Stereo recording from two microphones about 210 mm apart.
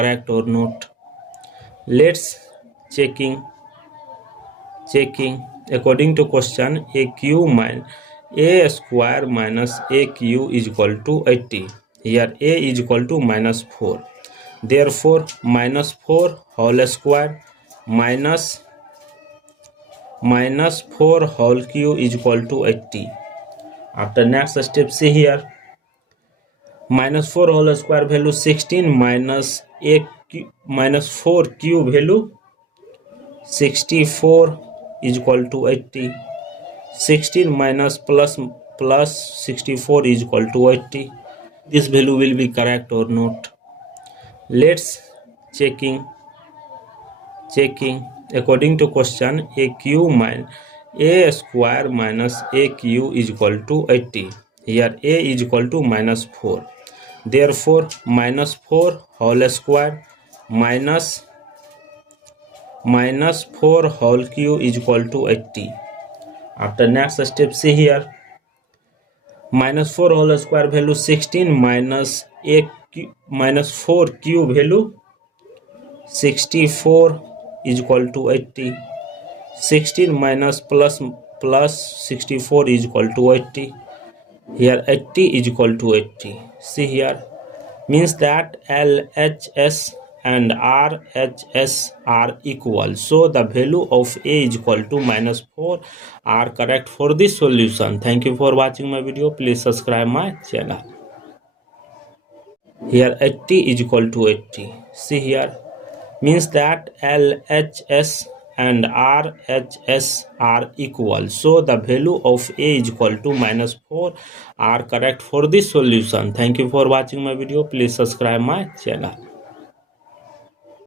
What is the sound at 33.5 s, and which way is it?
Speech, 40° right (ahead or behind).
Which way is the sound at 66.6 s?
45° right (ahead or behind).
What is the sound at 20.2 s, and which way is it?
Speech, 45° right (ahead or behind).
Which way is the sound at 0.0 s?
40° right (ahead or behind).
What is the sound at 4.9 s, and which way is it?
Speech, 45° right (ahead or behind).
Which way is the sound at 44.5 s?
45° right (ahead or behind).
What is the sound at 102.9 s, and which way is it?
Speech, 40° right (ahead or behind).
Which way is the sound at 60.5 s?
45° right (ahead or behind).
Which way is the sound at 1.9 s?
45° right (ahead or behind).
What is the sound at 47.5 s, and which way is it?
Speech, 45° right (ahead or behind).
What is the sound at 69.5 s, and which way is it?
Speech, 40° right (ahead or behind).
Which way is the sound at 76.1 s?
40° right (ahead or behind).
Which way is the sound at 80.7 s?
40° right (ahead or behind).